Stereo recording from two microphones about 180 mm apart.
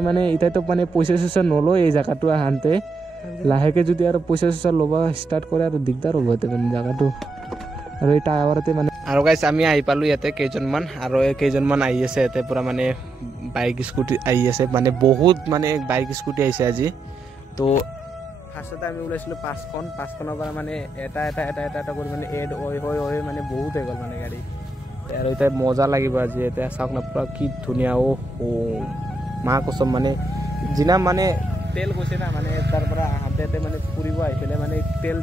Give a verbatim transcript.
মানে এটাই তো মানে পয়সা চইচা নলয় এই জায়গাটো আহান্তে লাহেকে যদি আর পয়সা চইচা লবা স্টার্ট করে আর দিগদার হব এতে মানে জায়গাটো আর এই টায়ারতে মানে আর গাইস আমি আই পালো ইয়াতে কেজনমান আর কেজনমান আই আছে এতে পুরা মানে বাইক স্কুটি আই আছে মানে বহুত মানে বাইক স্কুটি আইছে আজি তো ফার্স্টতে আমি ওলাইছিলো পাঁচখন পাঁচখনৰ পৰা মানে এটা এটা এটা এটা এটা কৰি মানে এড ওই হয় ওই মানে বহুত হৈ গ'ল মানে গাড়ী আৰু এটা মজা লাগিব আজি এটা চাওক না পুৰা কি ধুনীয়া ও ও মা কসম মানে জিনা মানে তেল গৈছে না মানে তাৰ পৰা আহাতে মানে ফুৰিব আহিলে মানে তেল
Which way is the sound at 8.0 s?
30° right (ahead or behind).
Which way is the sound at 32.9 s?
15° left (ahead or behind).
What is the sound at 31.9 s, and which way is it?
Speech, 75° right (ahead or behind).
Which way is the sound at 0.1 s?
25° right (ahead or behind).